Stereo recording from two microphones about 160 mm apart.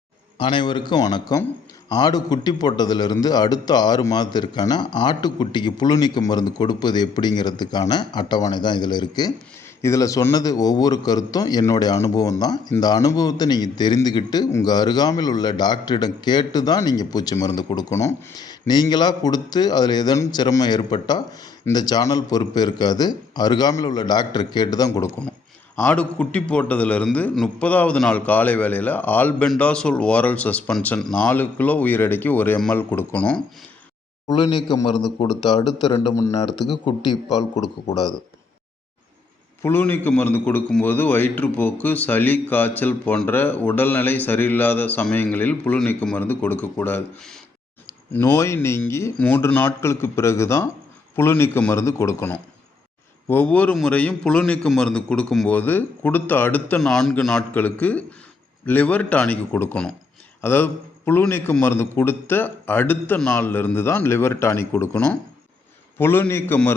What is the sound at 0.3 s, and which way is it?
A man's voice, 30° left (ahead or behind).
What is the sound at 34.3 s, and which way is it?
A man's voice, 30° left (ahead or behind).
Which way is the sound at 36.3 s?
30° left (ahead or behind).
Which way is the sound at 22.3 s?
25° left (ahead or behind).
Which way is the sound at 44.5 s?
10° left (ahead or behind).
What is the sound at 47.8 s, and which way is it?
A man's voice, 15° left (ahead or behind).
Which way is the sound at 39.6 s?
15° left (ahead or behind).